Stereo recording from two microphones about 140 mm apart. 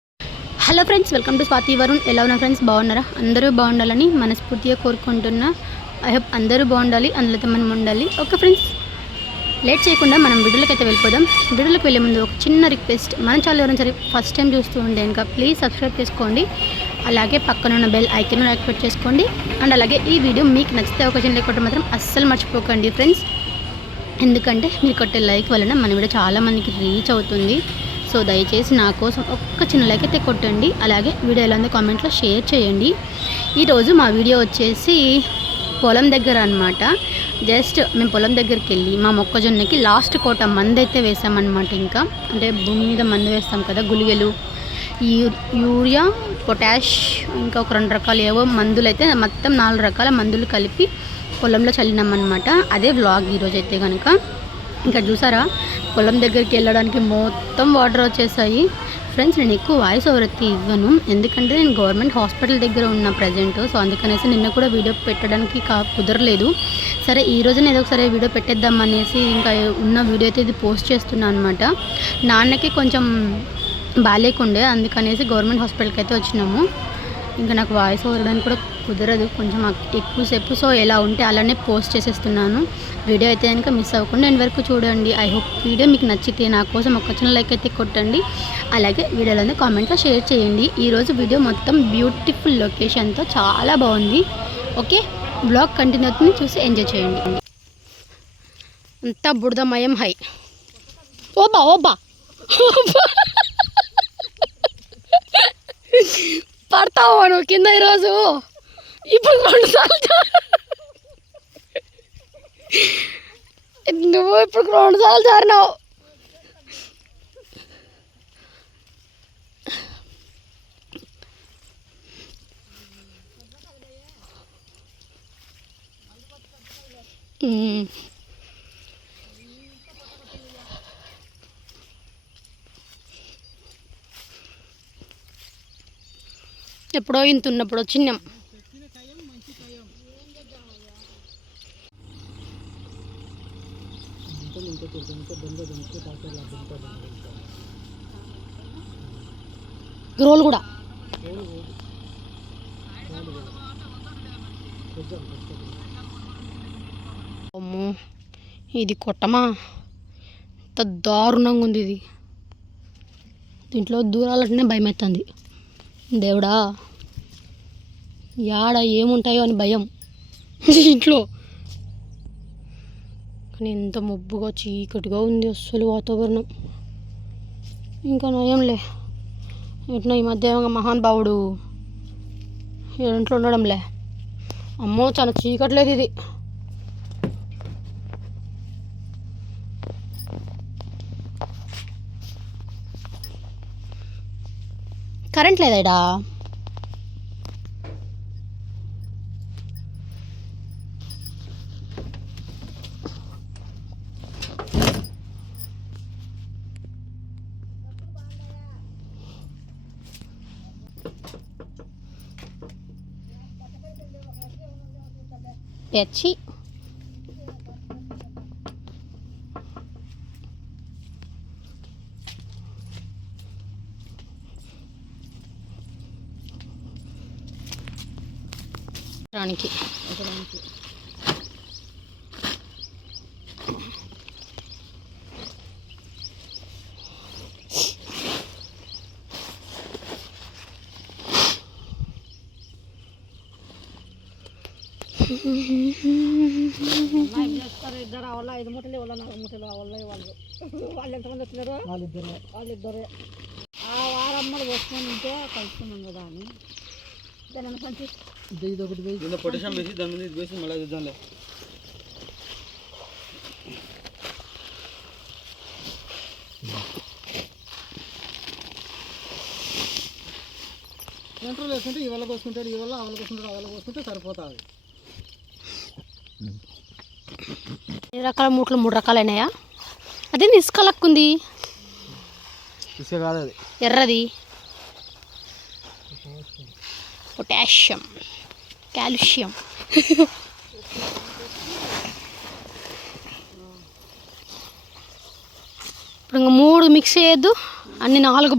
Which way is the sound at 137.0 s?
10° right (ahead or behind).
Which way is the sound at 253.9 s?
60° left (ahead or behind).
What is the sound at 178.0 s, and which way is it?
Speech, 45° right (ahead or behind).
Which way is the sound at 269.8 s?
35° right (ahead or behind).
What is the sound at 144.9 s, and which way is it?
Speech, 20° right (ahead or behind).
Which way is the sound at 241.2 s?
25° right (ahead or behind).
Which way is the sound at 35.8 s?
15° left (ahead or behind).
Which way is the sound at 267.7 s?
20° right (ahead or behind).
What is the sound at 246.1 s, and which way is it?
Speech, 20° left (ahead or behind).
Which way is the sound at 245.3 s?
20° right (ahead or behind).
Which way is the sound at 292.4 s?
15° left (ahead or behind).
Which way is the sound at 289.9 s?
30° right (ahead or behind).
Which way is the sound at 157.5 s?
Centre (ahead or behind).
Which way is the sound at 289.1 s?
15° right (ahead or behind).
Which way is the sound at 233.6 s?
90° right.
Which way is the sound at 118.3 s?
30° right (ahead or behind).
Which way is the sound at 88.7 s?
15° left (ahead or behind).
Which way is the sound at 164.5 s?
25° right (ahead or behind).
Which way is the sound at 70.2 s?
25° left (ahead or behind).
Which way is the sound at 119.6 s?
35° right (ahead or behind).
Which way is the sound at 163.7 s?
35° right (ahead or behind).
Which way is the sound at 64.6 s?
30° left (ahead or behind).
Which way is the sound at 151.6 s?
5° right (ahead or behind).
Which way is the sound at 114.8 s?
30° right (ahead or behind).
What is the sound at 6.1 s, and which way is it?
A woman's voice, 15° left (ahead or behind).